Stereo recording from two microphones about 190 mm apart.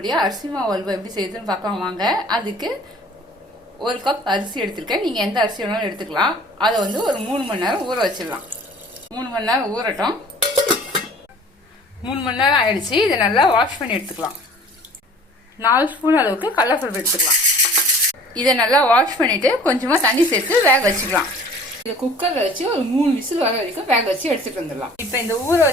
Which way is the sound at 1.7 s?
5° left (ahead or behind).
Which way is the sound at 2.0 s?
20° right (ahead or behind).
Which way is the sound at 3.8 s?
25° right (ahead or behind).